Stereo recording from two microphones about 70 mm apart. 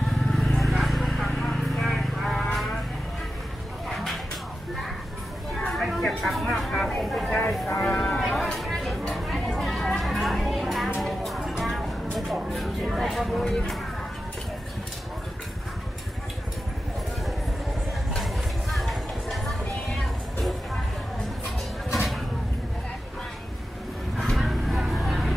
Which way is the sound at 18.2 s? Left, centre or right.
Centre.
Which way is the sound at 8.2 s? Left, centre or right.
Centre.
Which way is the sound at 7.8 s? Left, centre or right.
Centre.